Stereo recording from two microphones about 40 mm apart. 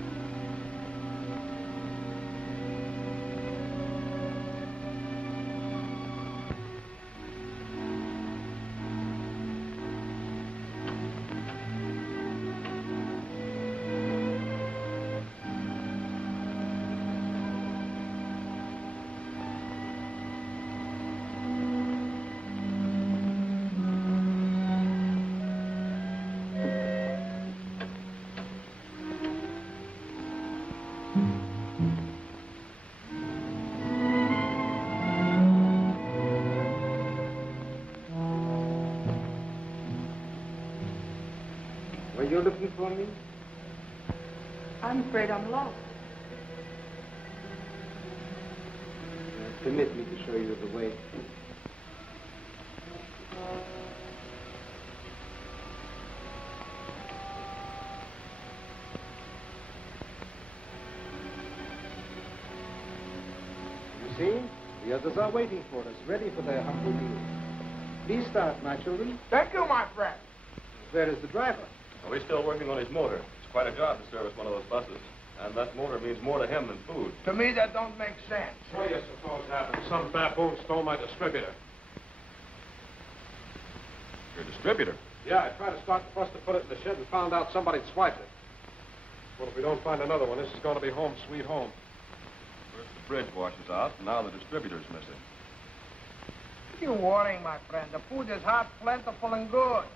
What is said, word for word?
You're looking for me? I'm afraid I'm lost. Permit me to show you the way. You see? The others are waiting for us, ready for their humble meal. Please start, my children. Thank you, my friend. Where is the driver? Well, we're still working on his motor. It's quite a job to service one of those buses. And that motor means more to him than food. To me, that don't make sense. What do you suppose happened? Some baboon stole my distributor. Your distributor? Yeah, I tried to start the bus to put it in the shed and found out somebody'd swiped it. Well, if we don't find another one, this is going to be home sweet home. First the bridge washes out, and now the distributor's missing. You're worrying, my friend. The food is hot, plentiful, and good.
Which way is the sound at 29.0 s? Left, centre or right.
Left.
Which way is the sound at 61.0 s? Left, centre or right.
Left.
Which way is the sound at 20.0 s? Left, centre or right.
Left.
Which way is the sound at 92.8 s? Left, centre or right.
Left.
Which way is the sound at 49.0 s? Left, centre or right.
Left.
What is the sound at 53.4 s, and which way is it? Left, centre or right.
Music, left.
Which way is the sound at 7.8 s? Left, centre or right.
Left.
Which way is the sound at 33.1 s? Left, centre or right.
Left.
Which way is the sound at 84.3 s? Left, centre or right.
Left.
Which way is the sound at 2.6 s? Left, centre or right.
Left.